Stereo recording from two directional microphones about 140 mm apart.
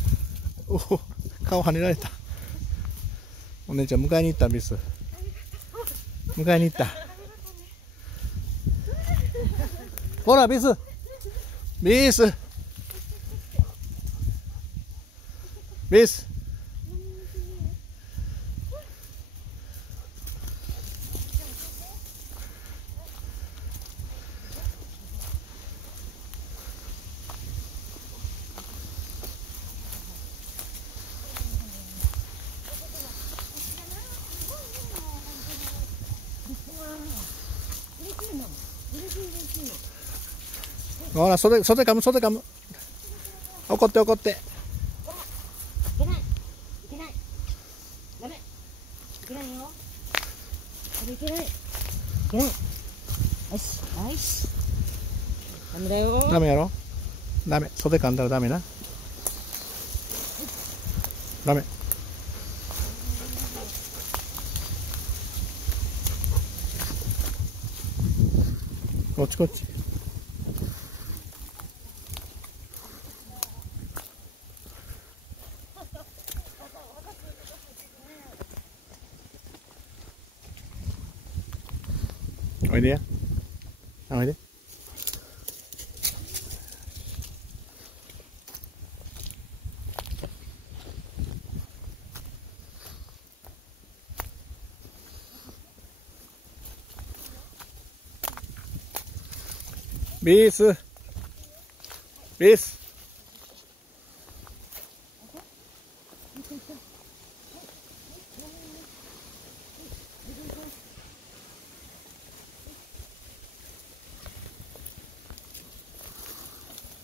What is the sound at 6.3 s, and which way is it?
Speech, 5° left (ahead or behind).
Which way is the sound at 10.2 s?
20° left (ahead or behind).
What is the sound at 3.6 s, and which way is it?
Speech, 5° left (ahead or behind).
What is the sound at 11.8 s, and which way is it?
Speech, centre (ahead or behind).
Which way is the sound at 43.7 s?
15° right (ahead or behind).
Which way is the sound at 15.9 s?
10° right (ahead or behind).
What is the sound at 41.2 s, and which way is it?
Speech, 15° right (ahead or behind).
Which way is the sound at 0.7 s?
Centre (ahead or behind).